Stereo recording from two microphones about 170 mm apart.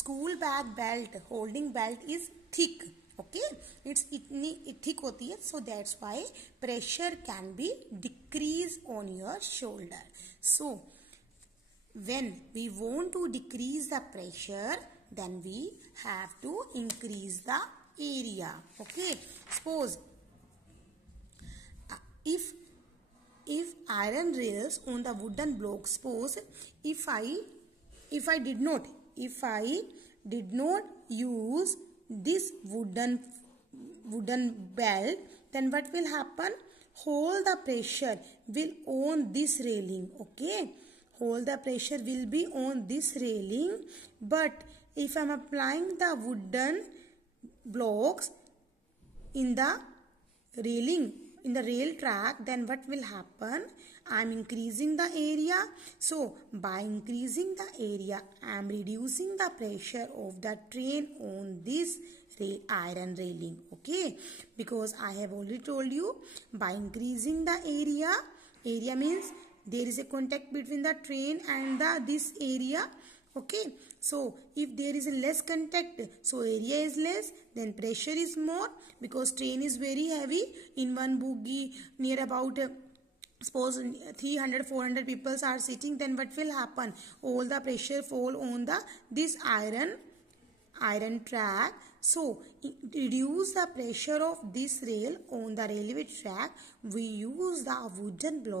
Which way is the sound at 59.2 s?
15° right (ahead or behind).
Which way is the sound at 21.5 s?
20° right (ahead or behind).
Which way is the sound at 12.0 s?
20° right (ahead or behind).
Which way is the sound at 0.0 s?
15° right (ahead or behind).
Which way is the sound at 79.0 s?
20° right (ahead or behind).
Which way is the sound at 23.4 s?
20° right (ahead or behind).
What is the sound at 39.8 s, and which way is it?
A woman's voice, 15° right (ahead or behind).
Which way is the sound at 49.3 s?
15° right (ahead or behind).